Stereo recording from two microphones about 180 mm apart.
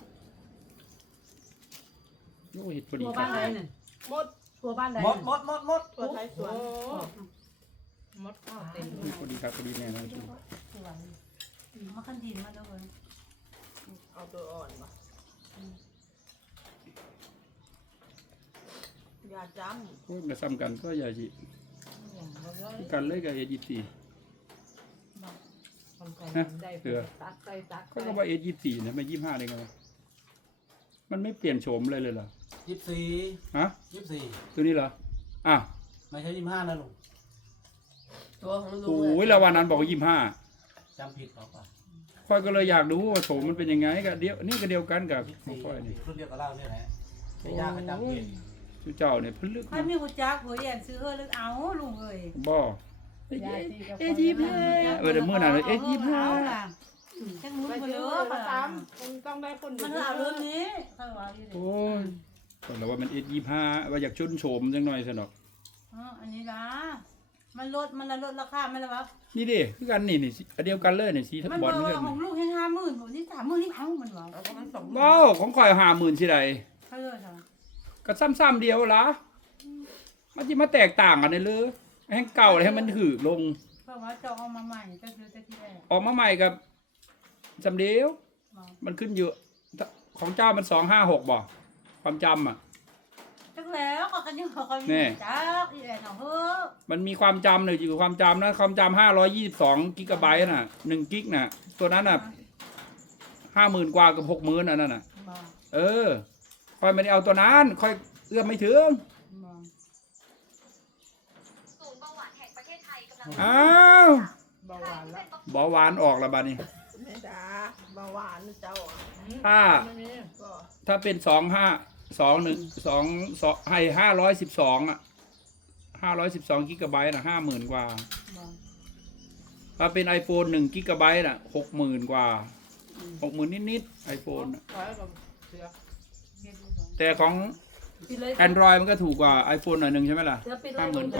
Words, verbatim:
โอ้ยพอดีบ้านไหนเนี่ยมดตัวบ้านไหนมดมดมดมดตัวไทยสวนมดก็เต็มพอดีครับพอดีแน่นะพี่มาขั้นดินมาแล้วเลยเอาตัวอ่อนมาอย่าจำพูดมาซ้ำกันก็อย่าจีกันเลยกับเอจิตีนะเถื่อก็ก็ว่าเอจิตีนะไม่ยี่ห้าเลยไงมันไม่เปลี่ยนโฉมเลยเลยเหรอยี่สิบสี่ฮะยี่สิบสี่ตัวนี้เหรออ่ะไม่ใช่ยี่ห้านะลุงตัวของลุงโอ้ยแล้ววันนั้นบอกว่ายี่ห้าจำผิดหรอป่ะค่อยก็เลยอยากรู้ว่าโฉมมันเป็นยังไงกับเดียวนี่ก็เดียวกันกับของค่อยนี่รุ่นเดียวกับเราเนี่ยแหละไม่ยากจำผิดชื่อเจ้าเนี่ยพึ่งลึกใครมีหัวจักหัวแย่ซื้อเออลึกเอาลุงเลยบ่เอจีบห้าเออเดี๋ยวเมื่อไหร่เอจีบห้าแค่นู้นไปเยอะประจำคงต้องได้คนมันเอาเรื่องนี้โอ้ยแต่ว่ามันเอจีบห้าว่าอยากชุนโฉมจังหน่อยสนอกอ๋ออันนี้นะมันลดมันลดราคาไหมล่ะวะนี่ดิคือกันนี่นี่เดียวกันเลยนี่สีทั้งบอลนี่ของลูกแค่ห้าหมื่นผมนี่สามหมื่นนี่พังมันหรอก็ของคอยห้าหมื่นสิใดเขาเลยใช่ก็ซ้ำๆเดียวละมันจะมาแตกต่างกันเลยเลยแห้งเก่าเลยให้มันถือลงเพราะว่าจะออกมาใหม่ก็คือจะที่แรกออกมาใหม่กับจำเดียวมันขึ้นเยอะของเจ้ามันสองห้าหกบ่ความจำอ่ะจังแล้วก็คันยังเขาเขาอยู่จ้าอีแอนเอาเฮ้อมันมีความจำเลยอยู่ความจำนะความจำห้าร้อยยี่สิบสองกิกะไบต์น่ะหนึ่งกิกน่ะตัวนั้นน่ะห้าหมื่นกว่ากับหกหมื่นอันนั้นน่ะเออค่อยไม่ได้เอาตัวนั้นค่อยเอื้อมไม่ถึงศูนย์เบาหวานแห่งประเทศไทยกำลังอ้าวเบาหวานแล้วเบาหวานออกแล้วบ้านี้ไม่ด่าเบาหวานเจ้าถ้าถ้าเป็นสองห้าสองหนึ่งสองสองให้ห้าร้อยสิบสองอ่ะห้าร้อยสิบสองกิกะไบต์น่ะห้าหมื่นกว่าถ้าเป็นไอโฟนหนึ่งกิกะไบต์น่ะหกหมื่นกว่าหกหมื่นนิดๆไอโฟนแต่ของ Android มันก็ถูกกว่า iPhone หน่อยนึงใช่ไหมล่ะห้าหมื่น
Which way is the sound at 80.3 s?
50° left (ahead or behind).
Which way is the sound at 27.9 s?
55° left (ahead or behind).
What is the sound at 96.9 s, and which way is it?
Speech, 45° left (ahead or behind).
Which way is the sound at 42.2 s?
50° left (ahead or behind).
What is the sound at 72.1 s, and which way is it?
Speech, 10° left (ahead or behind).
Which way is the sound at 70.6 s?
55° left (ahead or behind).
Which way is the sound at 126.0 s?
45° left (ahead or behind).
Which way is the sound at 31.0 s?
55° left (ahead or behind).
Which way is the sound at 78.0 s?
50° left (ahead or behind).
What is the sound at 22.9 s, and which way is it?
Speech, 50° left (ahead or behind).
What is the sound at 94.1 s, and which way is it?
Speech, 10° left (ahead or behind).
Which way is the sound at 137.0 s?
50° left (ahead or behind).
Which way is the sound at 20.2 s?
50° left (ahead or behind).